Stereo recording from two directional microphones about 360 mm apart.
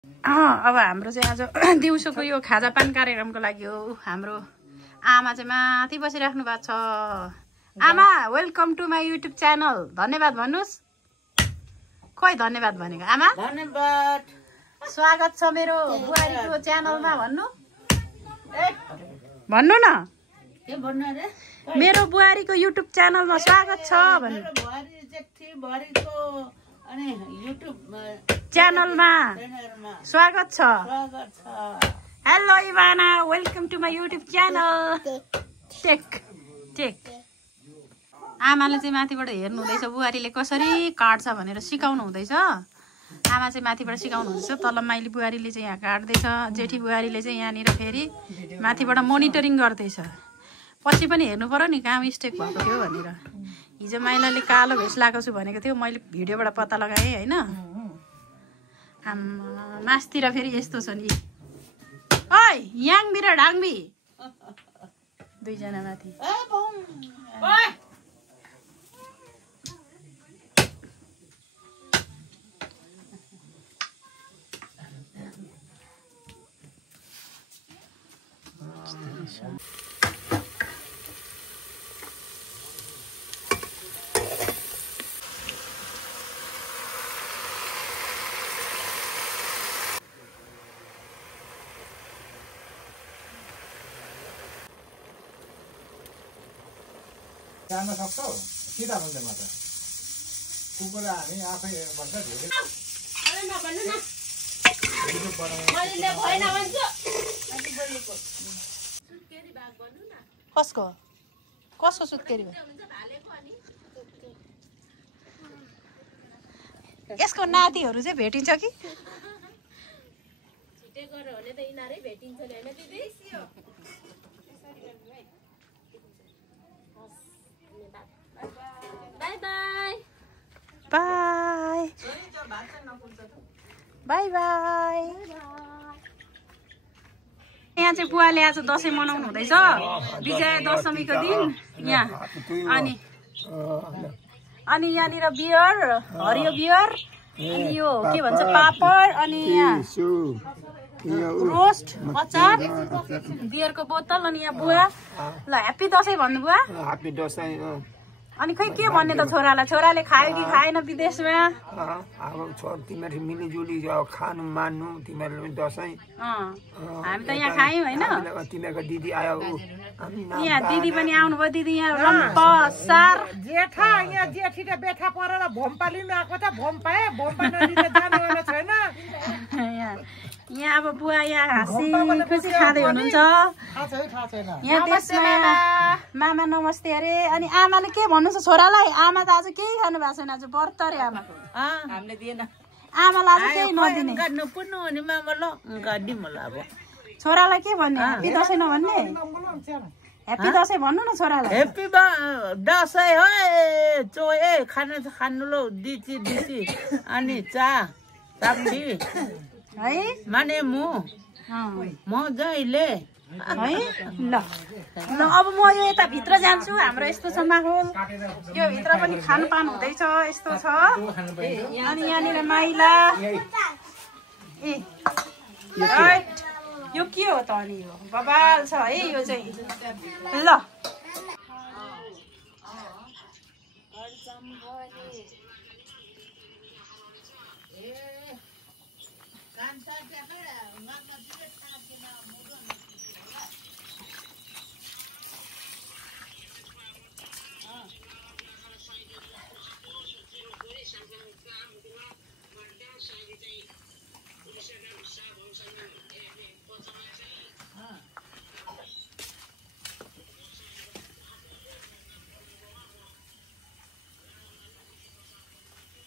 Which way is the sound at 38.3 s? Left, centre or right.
Centre.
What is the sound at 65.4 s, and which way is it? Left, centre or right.
Speech, centre.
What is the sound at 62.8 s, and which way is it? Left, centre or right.
A woman's voice, centre.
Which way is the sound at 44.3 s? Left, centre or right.
Centre.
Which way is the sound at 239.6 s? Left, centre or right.
Centre.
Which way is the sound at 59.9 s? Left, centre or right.
Centre.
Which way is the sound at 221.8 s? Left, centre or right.
Centre.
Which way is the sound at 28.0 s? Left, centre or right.
Centre.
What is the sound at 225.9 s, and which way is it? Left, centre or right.
A woman's voice, centre.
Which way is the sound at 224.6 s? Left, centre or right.
Centre.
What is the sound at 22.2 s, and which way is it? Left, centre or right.
Speech, centre.